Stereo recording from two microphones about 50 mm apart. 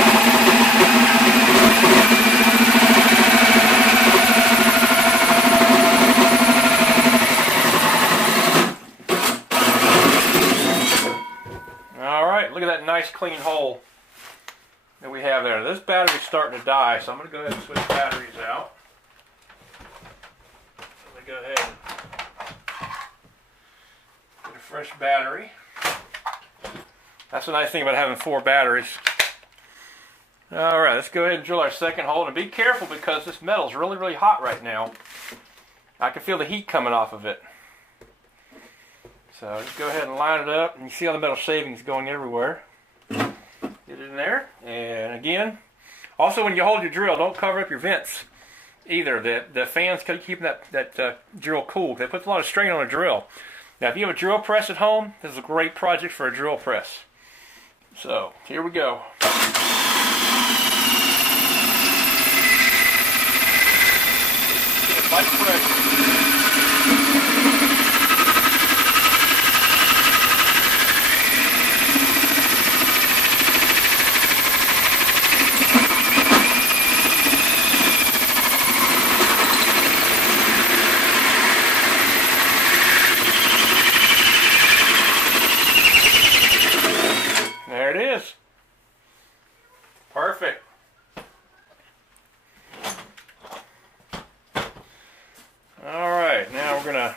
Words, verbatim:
Alright, look at that nice clean hole that we have there. This battery's starting to die, so I'm going to go ahead and switch batteries out. Let me go ahead and get a fresh battery. That's the nice thing about having four batteries. Alright, let's go ahead and drill our second hole. And be careful because this metal's really, really hot right now. I can feel the heat coming off of it. So just go ahead and line it up. And you see all the metal shavings going everywhere. Get it in there. And again, also when you hold your drill, don't cover up your vents either. The, the fans keep that, that uh, drill cool. They put a lot of strain on a drill. Now if you have a drill press at home, this is a great project for a drill press. So here we go. Light pressure. There it is. Perfect. Alright, now we're going to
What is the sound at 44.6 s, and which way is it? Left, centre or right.
Speech, right.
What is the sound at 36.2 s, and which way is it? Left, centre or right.
Speech, right.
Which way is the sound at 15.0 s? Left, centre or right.
Right.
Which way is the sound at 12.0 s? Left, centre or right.
Right.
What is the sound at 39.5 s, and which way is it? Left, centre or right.
Speech, centre.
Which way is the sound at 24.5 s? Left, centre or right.
Centre.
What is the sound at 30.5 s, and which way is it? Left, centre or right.
Speech, right.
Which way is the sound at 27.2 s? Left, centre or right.
Right.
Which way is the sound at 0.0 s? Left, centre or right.
Centre.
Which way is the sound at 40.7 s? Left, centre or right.
Right.